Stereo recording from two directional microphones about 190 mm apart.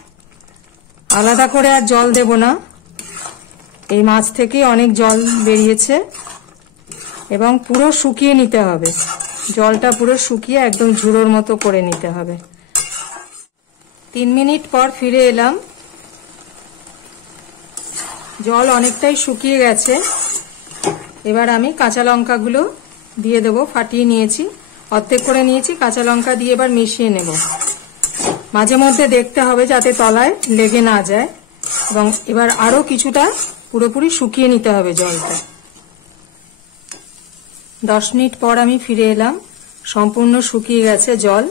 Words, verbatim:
আলাদা করে আর জল দেব না, এই মাছ থেকে অনেক জল বেরিয়েছে এবং পুরো শুকিয়ে নিতে হবে, জলটা পুরো শুকিয়ে একদম ঝুড়োর মতো করে নিতে হবে। তিন মিনিট পর ফিরে এলাম, জল অনেকটাই শুকিয়ে গেছে। এবার আমি কাঁচা লঙ্কাগুলো দিয়ে দেব, ফাটিয়ে নিয়েছি, অর্ধেক করে নিয়েছি, কাঁচা লঙ্কা দিয়ে এবার মিশিয়ে নেব। মাঝে মধ্যে দেখতে হবে যাতে তলায় লেগে না যায় এবং এবার আরো কিছুটা পুরোপুরি শুকিয়ে নিতে হবে জলটা। দশ মিনিট পর আমি ফিরে এলাম, সম্পূর্ণ শুকিয়ে গেছে জল।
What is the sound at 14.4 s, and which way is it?
A woman's voice, 60° left (ahead or behind).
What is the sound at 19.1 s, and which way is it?
A woman's voice, 55° left (ahead or behind).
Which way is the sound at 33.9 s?
55° left (ahead or behind).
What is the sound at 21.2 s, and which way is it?
A woman's voice, 55° left (ahead or behind).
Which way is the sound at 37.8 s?
55° left (ahead or behind).